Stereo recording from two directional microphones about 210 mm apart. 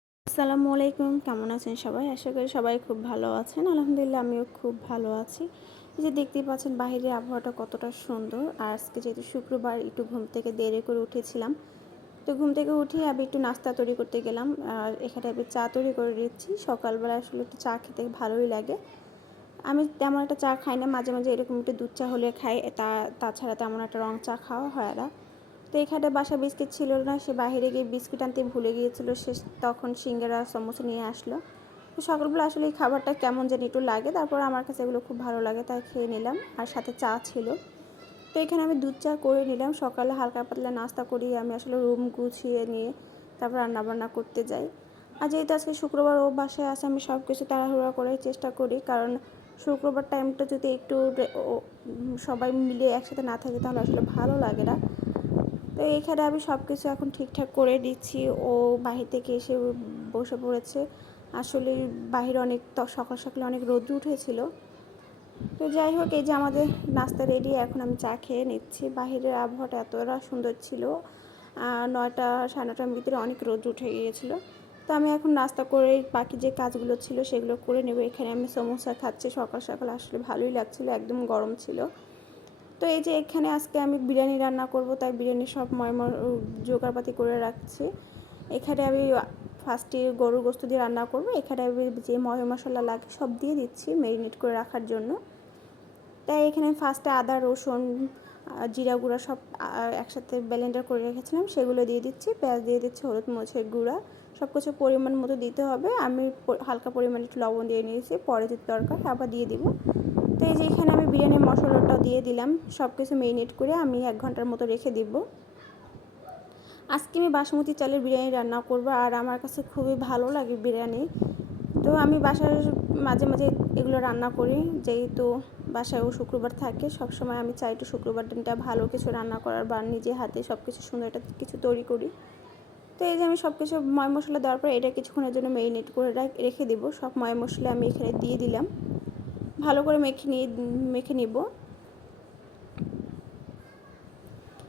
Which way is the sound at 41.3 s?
15° left (ahead or behind).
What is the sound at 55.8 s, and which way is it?
A woman's voice, 15° left (ahead or behind).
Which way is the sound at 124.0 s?
15° left (ahead or behind).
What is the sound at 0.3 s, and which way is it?
A woman's voice, 30° left (ahead or behind).